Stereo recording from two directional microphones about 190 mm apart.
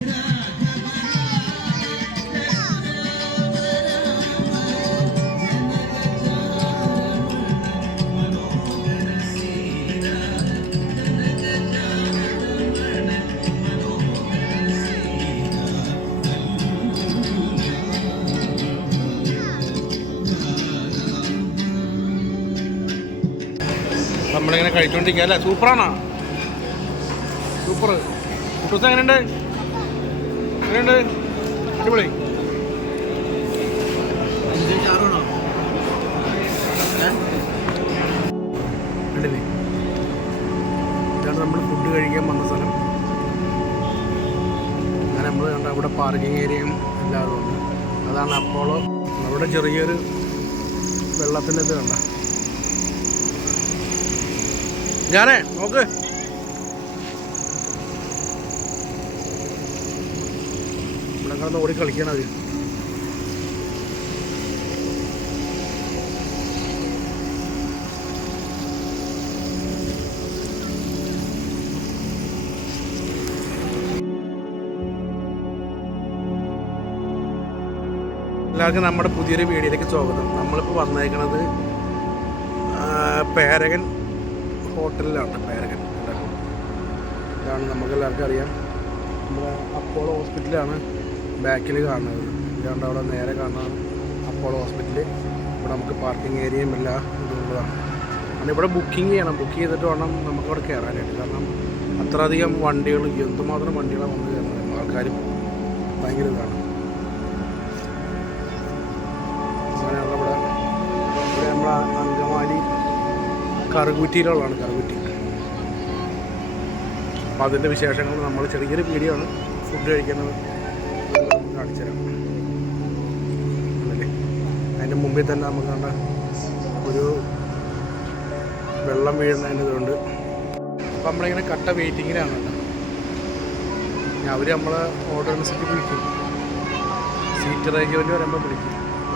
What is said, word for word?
നമ്മളിങ്ങനെ കഴിച്ചോണ്ടിരിക്കുക അല്ലേ? സൂപ്പറാണോ? സൂപ്പർ. കുട്ടൂസ് എങ്ങനെയുണ്ട്? എങ്ങനെയുണ്ട്? അടിപൊളി. ഇതാണ് നമ്മൾ ഫുഡ് കഴിക്കാൻ വന്ന സ്ഥലം. അങ്ങനെ നമ്മൾ കണ്ട അവിടെ പാർക്കിംഗ് ഏരിയയും എല്ലാവരും ഉണ്ട്. അതാണ് അപ്പോളോ. അവിടെ ചെറിയൊരു വെള്ളത്തിൻ്റെ ഇത് കണ്ട. ഞാനേ നോക്ക്, ഇവിടെ കിടന്ന് ഓടി കളിക്കണം അവർ. എല്ലാവർക്കും നമ്മുടെ പുതിയൊരു വീഡിയോയിലേക്ക് സ്വാഗതം. നമ്മളിപ്പോൾ വന്നേക്കണത് പേരകൻ ഹോട്ടലിലാണ്. പേരകൻ ഇതാണ് നമുക്ക് എല്ലാവർക്കും അറിയാം. നമ്മുടെ അപ്പോളോ ഹോസ്പിറ്റലാണ് ബാക്കിൽ കാണുന്നത്. ഇതാണ്ട് അവിടെ നേരെ കാണുന്നതാണ് അപ്പോളോ ഹോസ്പിറ്റല്. ഇവിടെ നമുക്ക് പാർക്കിംഗ് ഏരിയയും എല്ലാം ഇതുള്ളതാണ്. കാരണം ഇവിടെ ബുക്കിംഗ് ചെയ്യണം. ബുക്ക് ചെയ്തിട്ട് വേണം നമുക്കവിടെ കയറാനായിട്ട്. കാരണം അത്രയധികം വണ്ടികൾ, എന്തുമാത്രം വണ്ടികളാണ് വന്ന് കയറുന്നത്. ആൾക്കാരും ഭയങ്കര ഇതാണ്. അങ്ങനെയുള്ള ഇവിടെ ഇവിടെ നമ്മളെ അങ്കമാലി കറുകുറ്റിയിലുള്ളതാണ്. കറുകുറ്റി. അപ്പോൾ അതിൻ്റെ വിശേഷങ്ങൾ നമ്മൾ ചെറിയൊരു വീഡിയോ ആണ്. ഫുഡ് കഴിക്കുന്നത് കാണിച്ചു തരാം അല്ലേ? അതിൻ്റെ മുമ്പിൽ തന്നെ നമുക്ക് കണ്ട ഒരു വെള്ളം വീഴുന്നതിൻ്റെ ഇതുകൊണ്ട്. അപ്പോൾ നമ്മളിങ്ങനെ കട്ട വെയിറ്റിങ്ങിലാണ് കേട്ടോ. അവർ നമ്മളെ ഓർഡർ അനുസരിച്ച് വിളിക്കും. സീറ്റ് അറേഞ്ച്മെൻറ്റ് വരുമ്പോൾ വിളിക്കും.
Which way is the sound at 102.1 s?
10° left (ahead or behind).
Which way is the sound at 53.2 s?
5° left (ahead or behind).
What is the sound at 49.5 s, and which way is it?
Speech, 10° left (ahead or behind).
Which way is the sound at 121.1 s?
55° right (ahead or behind).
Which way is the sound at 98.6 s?
5° left (ahead or behind).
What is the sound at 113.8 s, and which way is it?
Speech, 15° left (ahead or behind).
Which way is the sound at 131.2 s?
Centre (ahead or behind).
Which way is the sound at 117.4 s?
10° left (ahead or behind).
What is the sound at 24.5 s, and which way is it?
A man's voice, 5° right (ahead or behind).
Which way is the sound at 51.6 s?
30° right (ahead or behind).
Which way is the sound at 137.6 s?
5° left (ahead or behind).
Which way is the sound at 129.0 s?
10° left (ahead or behind).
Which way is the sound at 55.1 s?
5° left (ahead or behind).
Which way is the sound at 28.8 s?
10° left (ahead or behind).